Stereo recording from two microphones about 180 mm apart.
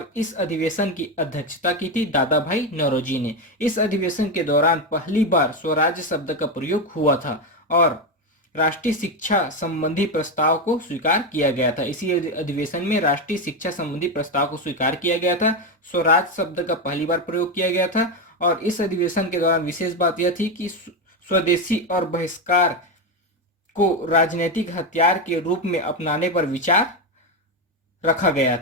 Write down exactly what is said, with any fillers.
इस अधिवेशन की अध्यक्षता की थी दादा भाई नौरोजी ने। इस अधिवेशन के दौरान पहली बार स्वराज्य शब्द का प्रयोग हुआ था और राष्ट्रीय शिक्षा संबंधी प्रस्ताव को स्वीकार किया गया था। इसी अधिवेशन में राष्ट्रीय शिक्षा संबंधी प्रस्ताव को स्वीकार किया गया था, स्वराज शब्द का पहली बार प्रयोग किया गया था और इस अधिवेशन के दौरान विशेष बात यह थी कि स्वदेशी और बहिष्कार को राजनीतिक हथियार के रूप में अपनाने पर विचार रखा गया था।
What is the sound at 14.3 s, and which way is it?
Speech, 45° left (ahead or behind).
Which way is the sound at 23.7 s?
45° left (ahead or behind).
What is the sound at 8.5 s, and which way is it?
Speech, 45° left (ahead or behind).